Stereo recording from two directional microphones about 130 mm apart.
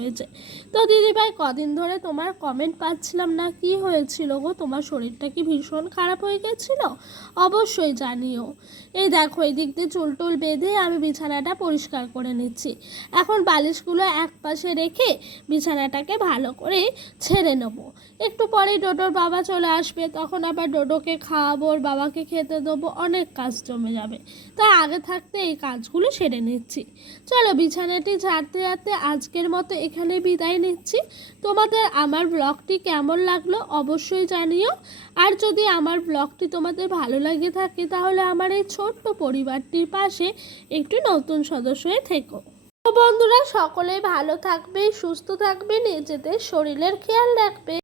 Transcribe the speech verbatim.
হয়েছে। তো দিদিভাই কদিন ধরে তোমার কমেন্ট পাচ্ছিলাম না, কি হয়েছিল গো? তোমার শরীরটা কি ভীষণ খারাপ হয়ে গেছিলো? অবশ্যই জানিও। এই দেখো এই দিক দিয়ে চুল টুল বেঁধে আমি বিছানাটা পরিষ্কার করে নিচ্ছি। এখন বালিশগুলো এক পাশে রেখে বিছানাটাকে ভালো করে ছেড়ে নেবো। একটু পরেই ডোডোর বাবা চলে আসবে, তখন আবার ডোডোকে খাওয়াবো, ওর বাবাকে খেতে দেবো, অনেক কাজ জমে যাবে। তাই আগে থাকতে এই কাজগুলো সেরে নিচ্ছি। চলো বিছানাটি ঝাড়তে ঝাড়তে আজকের মতো এখানে বিদায় নিচ্ছি। তোমাদের আমার ব্লগটি কেমন লাগলো অবশ্যই জানিও। আর যদি আমার ব্লগটি তোমাদের ভালো লাগে থাকে তাহলে আমার এই ছোট্ট পরিবারটির পাশে একটু নতুন সদস্য হয়ে থেকো। তো বন্ধুরা সকলেই ভালো থাকবে, সুস্থ থাকবে, নিজেদের শরীরের খেয়াল রাখবে।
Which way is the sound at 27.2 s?
35° right (ahead or behind).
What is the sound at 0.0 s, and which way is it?
A woman's voice, 45° right (ahead or behind).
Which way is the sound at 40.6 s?
45° right (ahead or behind).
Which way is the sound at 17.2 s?
35° right (ahead or behind).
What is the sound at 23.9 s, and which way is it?
A woman's voice, 40° right (ahead or behind).